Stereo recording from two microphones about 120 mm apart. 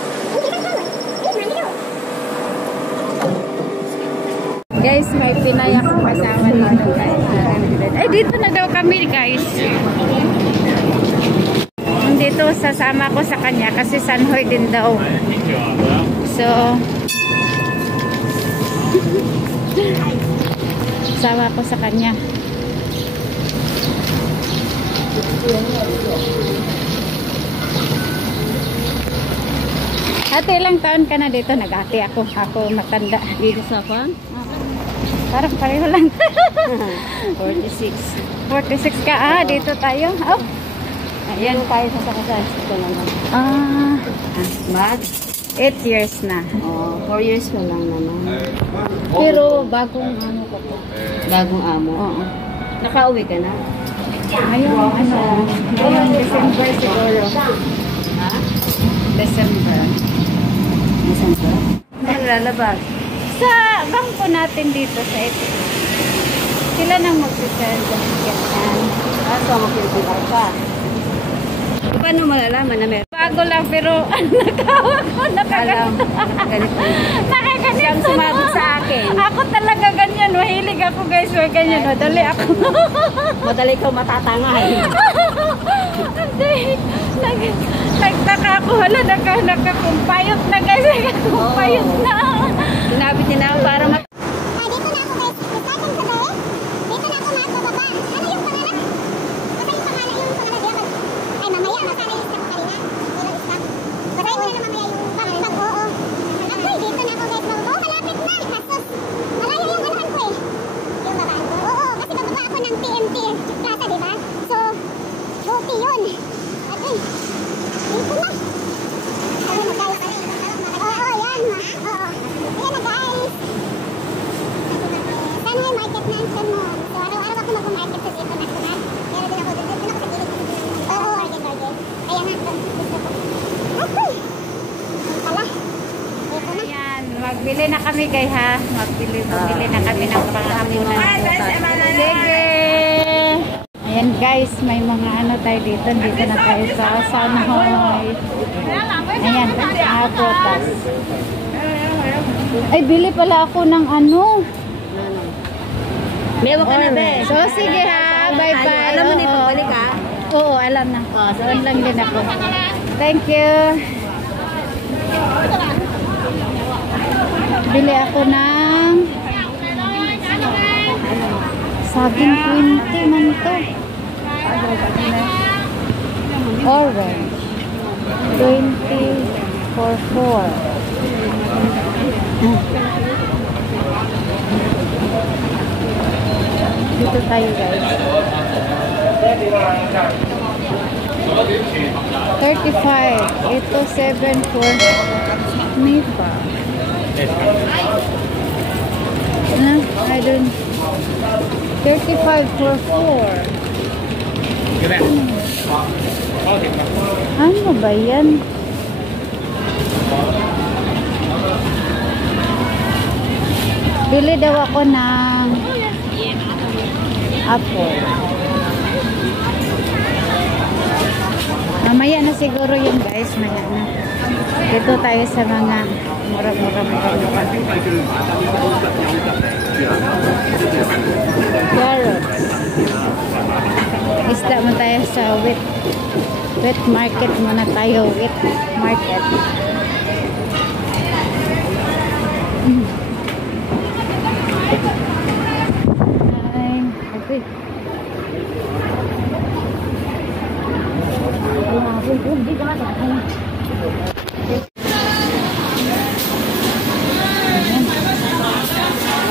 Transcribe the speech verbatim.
Guys, may pinayak kasama dito guys. Ay, dito na daw kami guys. Dito sasama ko sa kanya kasi Sanhoy din daw. So, sama ko sa kanya. Ate, ilang taon ka na dito? Nag-ate ako. Ako matanda. Dito sa fan? Parang pareho lang. forty-six. forty-six ka? Ah, dito tayo. Oh. Ayan. Dito tayo sa kasal. Ito naman. Ah. Mat? eight years na. Oh, four years pa lang naman. Pero bagong ano ka po? Bagong amo? Oo. Nakauwi ka na? Ngayon, ano? Ngayon, December siguro. Ha? December. December? Ano lalabas? Sa bangko natin dito sa ito. Sila nang mag-send. Ah, so mag-send ka. Paano malalaman na meron? Bago lang pero nakawak ko. Nakaganito. Nakaganito. Siyang sumabot sa akin. Ako talaga ganyan. Mahilig ako guys. Ganyan. Madali ako. Madali ko matatangay. Nag, nagtaka ako. Hala, nakakumpayot na guys. Nakakumpayot na. Sinabit niya na ako para mat... Ay, dito na ako guys. Starting today. Dito na ako makababa. Ano yung pangalan? Basta yung pangalan yung pangalan. Ay, mamaya. Masana yung stop kanina. Dito stop. Basahin mo na na mamaya yung pangalan. Oo. Ay, dito na ako guys. Oo, malapit na. Kasos. Malayo yung anuhan ko eh. Yung babaan ko. Oo, kasi bababa ako ng T M T Plaza, diba? So, buti yun. At ay, dito na. Sabi mo guys. Oo, yan. Oo. Ayan na guys. Sanhoy market na ang mo. So, araw-araw ako mag-market sa dito na ko na. Pero din ako, din ako sa gilid. Oo, market, market. Kaya nga, gusto ko. Okay. Ayan pala. Dito na. Ayan, magbili na kami guys ha. Magbili, magbili na kami ng pangamunan. Sige. Ayan guys, may mga ano tayo dito. Dito na tayo sa Sanhoy. Ayan, ah, potas. Ay, bili pala ako ng ano. Mewa ka na ba? So, sige ha. Bye-bye. Alam mo nito, balik ha? Oo, alam na. Doon lang din ako. Thank you. Bili ako ng saging twenty man to. Orange. twenty for four. Dito tayo guys. thirty-five. Ito seven for Mifa. Nah, I don't. thirty-five for four. Ano ba yan? Bili daw ako ng apple. Mamaya na siguro yun guys. Maya na. Dito tayo sa mga mura-mura-mura-mura. Carrots. Isda mo tayo sa wheat. Wheat market muna tayo. Wheat market.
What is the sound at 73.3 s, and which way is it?
Speech, centre (ahead or behind).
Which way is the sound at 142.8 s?
35° left (ahead or behind).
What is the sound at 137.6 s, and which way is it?
Speech, 15° right (ahead or behind).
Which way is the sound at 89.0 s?
10° right (ahead or behind).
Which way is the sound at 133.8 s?
20° left (ahead or behind).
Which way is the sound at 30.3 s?
40° left (ahead or behind).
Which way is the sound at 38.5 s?
10° left (ahead or behind).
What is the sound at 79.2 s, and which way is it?
Speech, centre (ahead or behind).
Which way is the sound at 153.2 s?
35° left (ahead or behind).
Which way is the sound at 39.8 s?
20° left (ahead or behind).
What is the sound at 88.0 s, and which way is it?
Speech, 10° right (ahead or behind).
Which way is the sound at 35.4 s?
5° right (ahead or behind).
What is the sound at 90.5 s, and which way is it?
Speech, centre (ahead or behind).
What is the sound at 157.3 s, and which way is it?
A woman's voice, 90° left.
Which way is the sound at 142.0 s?
20° left (ahead or behind).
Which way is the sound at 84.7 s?
10° right (ahead or behind).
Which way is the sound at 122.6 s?
30° left (ahead or behind).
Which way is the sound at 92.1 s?
10° right (ahead or behind).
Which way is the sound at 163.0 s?
90° left.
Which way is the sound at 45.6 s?
20° left (ahead or behind).